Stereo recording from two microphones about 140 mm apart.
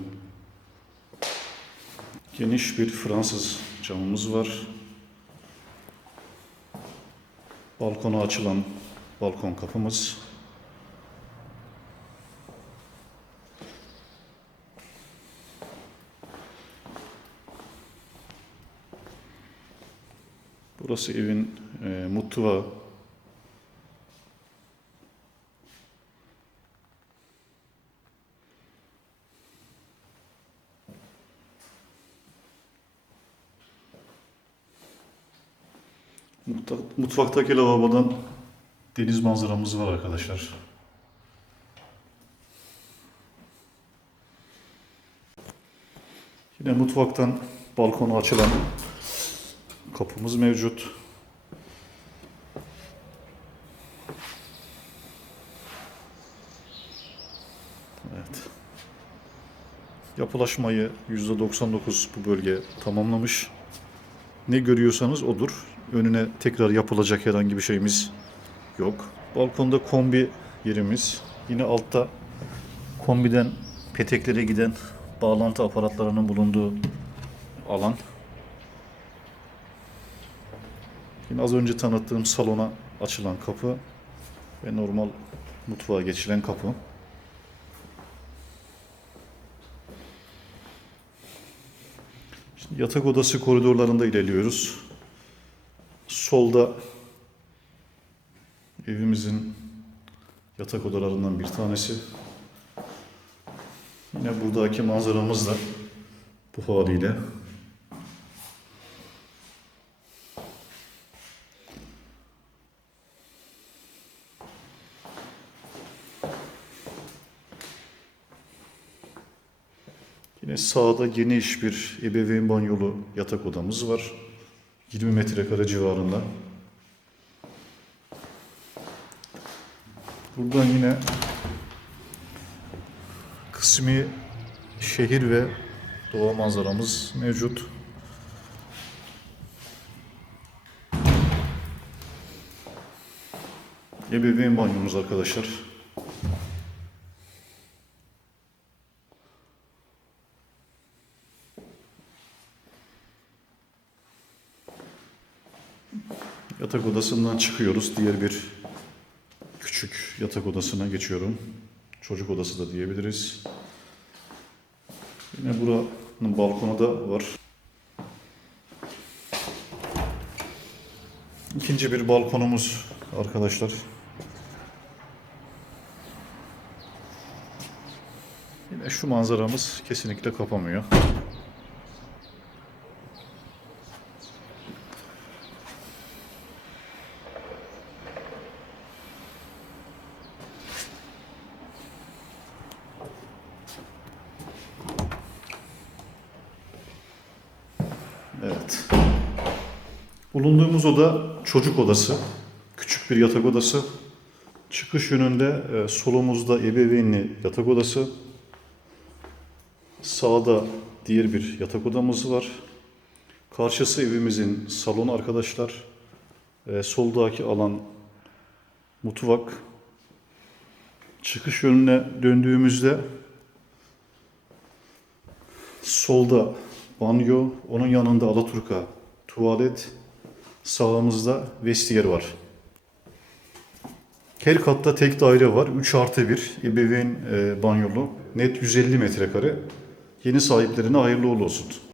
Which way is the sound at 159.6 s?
10° right (ahead or behind).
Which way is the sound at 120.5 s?
5° right (ahead or behind).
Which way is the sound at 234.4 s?
10° right (ahead or behind).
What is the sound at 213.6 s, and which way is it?
A man's voice, centre (ahead or behind).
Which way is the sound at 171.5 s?
15° right (ahead or behind).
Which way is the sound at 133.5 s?
5° right (ahead or behind).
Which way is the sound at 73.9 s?
Centre (ahead or behind).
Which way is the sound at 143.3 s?
10° right (ahead or behind).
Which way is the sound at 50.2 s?
10° right (ahead or behind).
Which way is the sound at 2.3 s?
Centre (ahead or behind).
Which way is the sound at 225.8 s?
Centre (ahead or behind).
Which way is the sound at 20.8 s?
Centre (ahead or behind).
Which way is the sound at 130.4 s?
10° right (ahead or behind).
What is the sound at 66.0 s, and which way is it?
Speech, 5° right (ahead or behind).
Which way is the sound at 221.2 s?
10° left (ahead or behind).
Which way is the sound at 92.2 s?
5° right (ahead or behind).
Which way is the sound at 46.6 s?
10° right (ahead or behind).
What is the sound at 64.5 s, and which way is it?
Speech, 5° right (ahead or behind).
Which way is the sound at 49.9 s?
25° right (ahead or behind).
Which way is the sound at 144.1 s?
5° right (ahead or behind).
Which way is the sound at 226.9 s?
Centre (ahead or behind).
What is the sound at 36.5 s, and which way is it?
Speech, centre (ahead or behind).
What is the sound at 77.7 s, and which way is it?
Speech, 5° right (ahead or behind).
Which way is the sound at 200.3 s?
15° right (ahead or behind).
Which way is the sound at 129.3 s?
5° right (ahead or behind).